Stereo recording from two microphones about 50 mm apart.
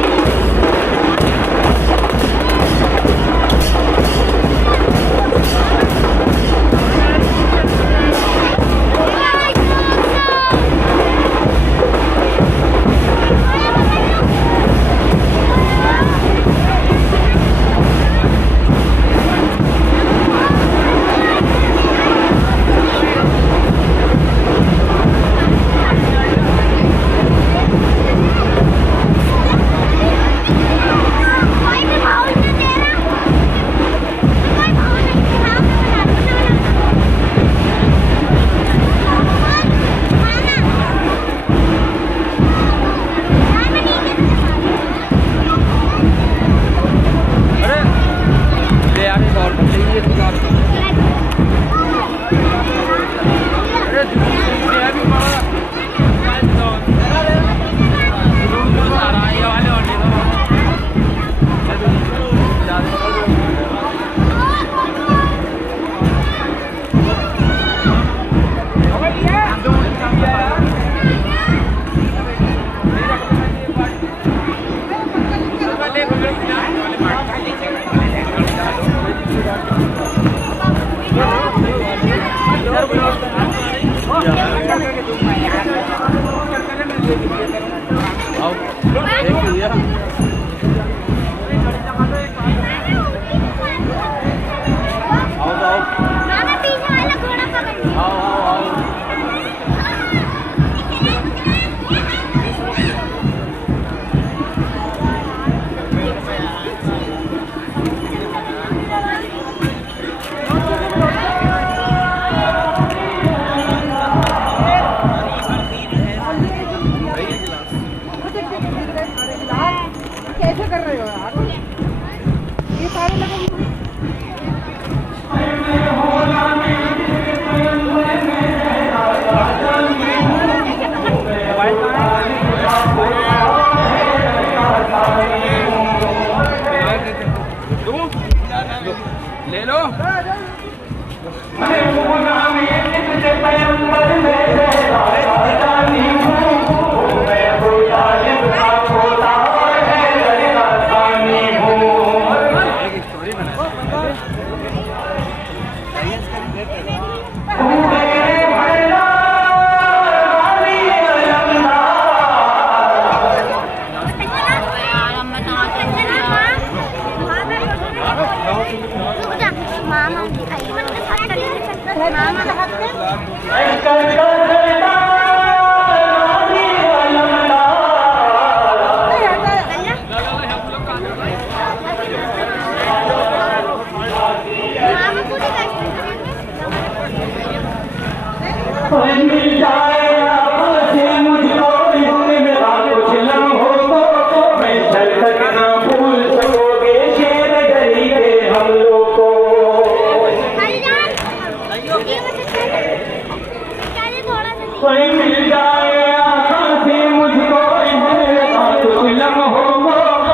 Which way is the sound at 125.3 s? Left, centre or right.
Left.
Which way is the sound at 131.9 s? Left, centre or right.
Left.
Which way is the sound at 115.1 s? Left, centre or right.
Left.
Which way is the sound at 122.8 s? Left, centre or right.
Centre.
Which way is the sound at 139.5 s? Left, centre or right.
Left.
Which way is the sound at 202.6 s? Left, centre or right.
Left.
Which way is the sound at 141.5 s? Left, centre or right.
Left.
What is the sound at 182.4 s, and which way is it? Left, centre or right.
Chatter, left.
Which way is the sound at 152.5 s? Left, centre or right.
Left.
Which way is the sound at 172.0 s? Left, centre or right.
Left.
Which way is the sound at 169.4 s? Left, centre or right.
Left.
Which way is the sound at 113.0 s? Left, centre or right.
Left.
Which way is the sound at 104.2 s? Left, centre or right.
Left.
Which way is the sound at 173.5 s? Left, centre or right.
Left.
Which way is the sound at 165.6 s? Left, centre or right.
Left.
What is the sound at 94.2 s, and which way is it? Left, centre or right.
Music, left.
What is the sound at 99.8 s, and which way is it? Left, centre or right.
Music, left.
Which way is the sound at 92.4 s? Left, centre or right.
Left.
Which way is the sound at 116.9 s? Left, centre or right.
Left.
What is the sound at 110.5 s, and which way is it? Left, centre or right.
Run, left.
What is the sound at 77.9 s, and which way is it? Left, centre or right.
Music, left.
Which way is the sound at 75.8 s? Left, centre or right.
Left.